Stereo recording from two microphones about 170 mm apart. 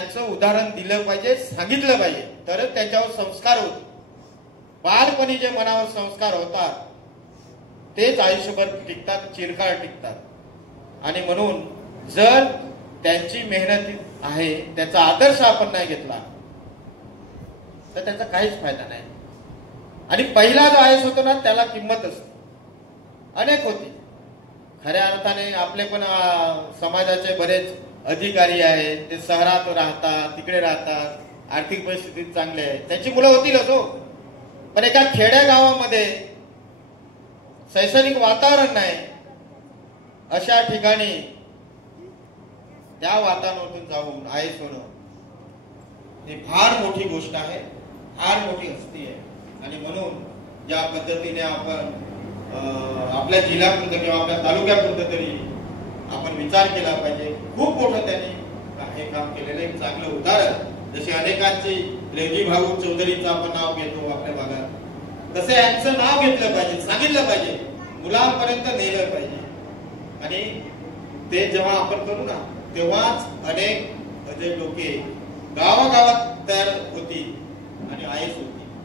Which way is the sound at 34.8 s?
60° right (ahead or behind).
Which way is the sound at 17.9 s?
65° right (ahead or behind).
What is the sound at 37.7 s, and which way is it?
A man's voice, 60° right (ahead or behind).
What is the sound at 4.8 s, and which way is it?
A man's voice, 65° right (ahead or behind).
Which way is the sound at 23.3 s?
65° right (ahead or behind).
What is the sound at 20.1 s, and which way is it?
A man's voice, 65° right (ahead or behind).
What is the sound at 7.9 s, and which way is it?
A man's voice, 60° right (ahead or behind).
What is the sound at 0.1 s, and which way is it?
A man's voice, 70° right (ahead or behind).